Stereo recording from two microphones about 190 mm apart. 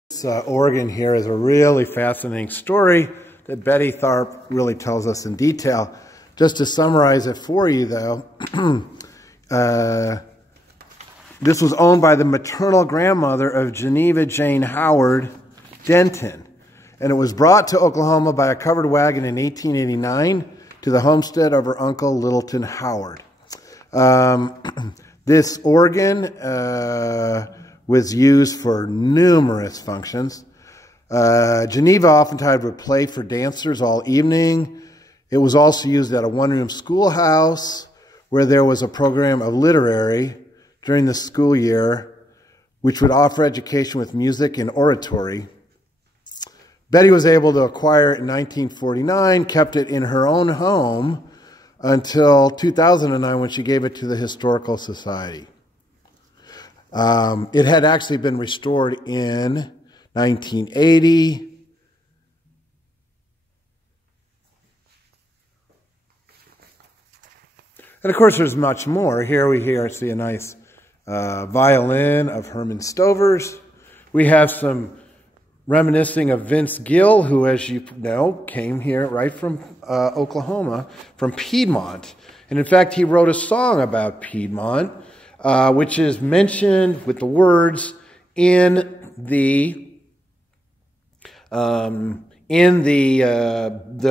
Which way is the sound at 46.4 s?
20° left (ahead or behind).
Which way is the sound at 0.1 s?
20° left (ahead or behind).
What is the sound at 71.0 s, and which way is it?
A man's voice, 15° left (ahead or behind).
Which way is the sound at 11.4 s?
15° left (ahead or behind).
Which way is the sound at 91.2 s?
Centre (ahead or behind).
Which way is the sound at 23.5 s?
20° left (ahead or behind).